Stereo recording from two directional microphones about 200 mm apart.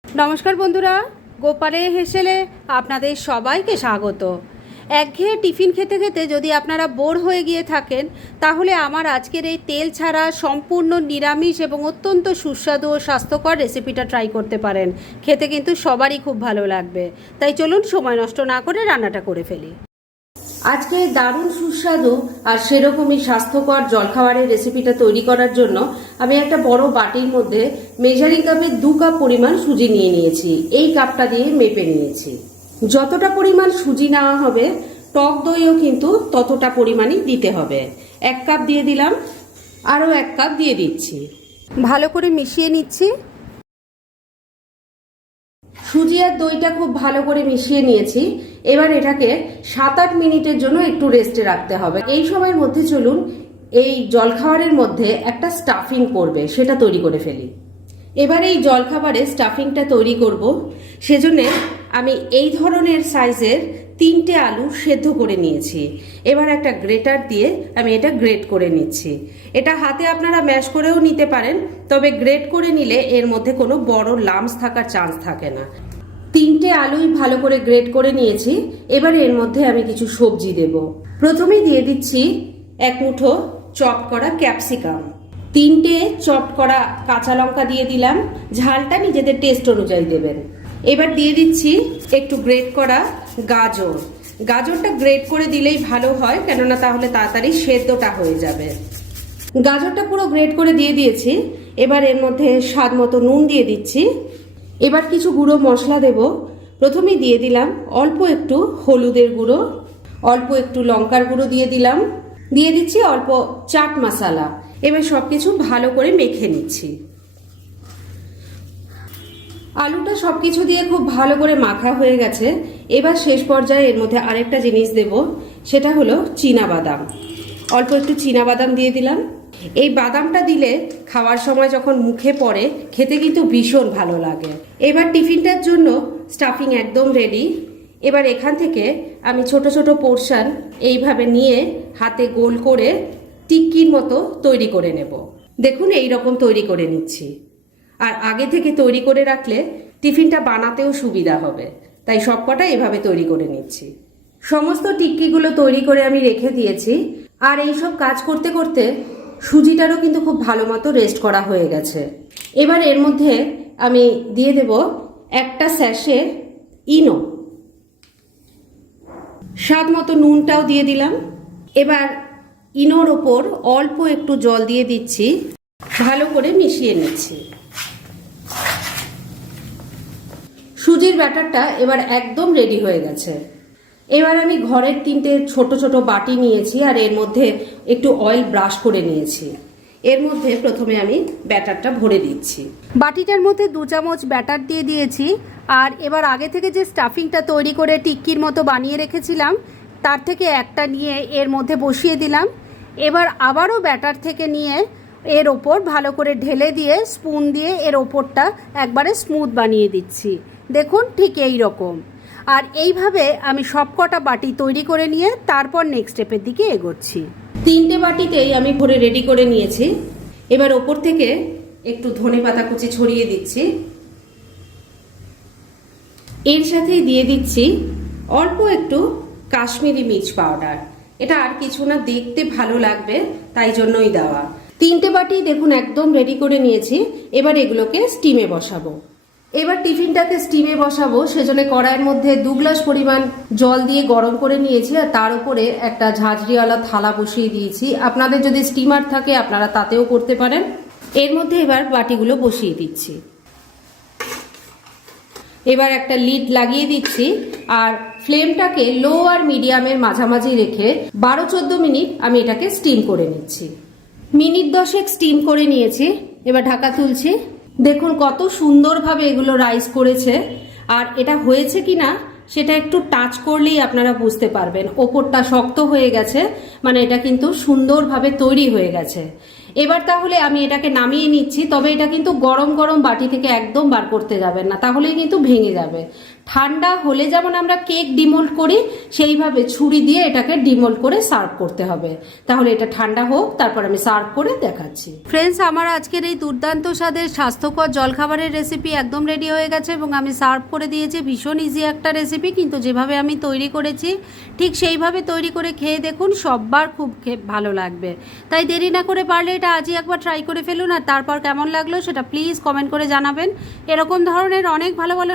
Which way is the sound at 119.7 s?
25° right (ahead or behind).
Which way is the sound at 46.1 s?
20° right (ahead or behind).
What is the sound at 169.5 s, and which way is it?
A woman's voice, 35° right (ahead or behind).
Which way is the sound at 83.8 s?
45° right (ahead or behind).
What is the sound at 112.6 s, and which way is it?
A woman's voice, 25° right (ahead or behind).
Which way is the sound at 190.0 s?
50° right (ahead or behind).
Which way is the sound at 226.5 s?
30° right (ahead or behind).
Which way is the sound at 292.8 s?
25° left (ahead or behind).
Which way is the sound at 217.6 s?
20° right (ahead or behind).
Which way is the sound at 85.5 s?
25° right (ahead or behind).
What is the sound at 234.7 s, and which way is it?
A woman's voice, 15° left (ahead or behind).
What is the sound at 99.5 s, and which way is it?
A woman's voice, 25° right (ahead or behind).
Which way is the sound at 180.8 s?
20° right (ahead or behind).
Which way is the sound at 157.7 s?
15° right (ahead or behind).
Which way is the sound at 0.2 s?
10° left (ahead or behind).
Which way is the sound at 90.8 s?
25° right (ahead or behind).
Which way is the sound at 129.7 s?
45° right (ahead or behind).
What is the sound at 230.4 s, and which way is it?
A woman's voice, 55° right (ahead or behind).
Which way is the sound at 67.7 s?
55° right (ahead or behind).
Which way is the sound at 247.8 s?
15° left (ahead or behind).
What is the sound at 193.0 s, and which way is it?
A woman's voice, 20° left (ahead or behind).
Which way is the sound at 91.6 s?
45° right (ahead or behind).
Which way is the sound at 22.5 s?
20° right (ahead or behind).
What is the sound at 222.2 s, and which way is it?
A woman's voice, 55° right (ahead or behind).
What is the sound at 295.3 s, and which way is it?
A woman's voice, 5° left (ahead or behind).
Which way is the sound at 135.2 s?
45° right (ahead or behind).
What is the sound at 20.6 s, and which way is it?
A woman's voice, 20° right (ahead or behind).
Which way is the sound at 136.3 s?
45° right (ahead or behind).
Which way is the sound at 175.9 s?
55° right (ahead or behind).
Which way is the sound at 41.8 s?
15° left (ahead or behind).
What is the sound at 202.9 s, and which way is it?
A woman's voice, 10° left (ahead or behind).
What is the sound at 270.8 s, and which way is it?
A woman's voice, 30° left (ahead or behind).